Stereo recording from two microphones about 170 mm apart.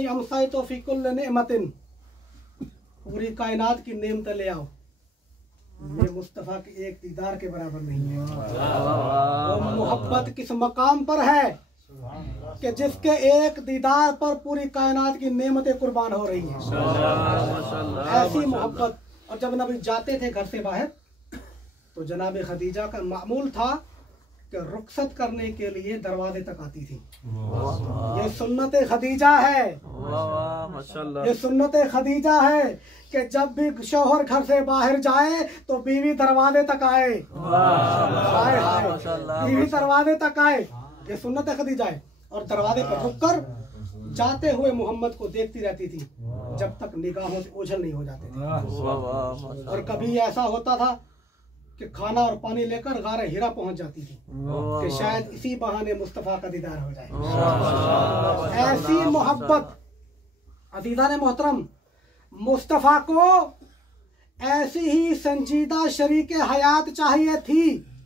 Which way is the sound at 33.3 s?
5° left (ahead or behind).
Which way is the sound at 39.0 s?
20° right (ahead or behind).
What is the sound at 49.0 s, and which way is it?
Speech, 20° right (ahead or behind).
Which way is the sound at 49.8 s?
5° left (ahead or behind).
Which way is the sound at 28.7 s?
Centre (ahead or behind).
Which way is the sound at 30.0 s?
20° right (ahead or behind).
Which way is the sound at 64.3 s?
5° left (ahead or behind).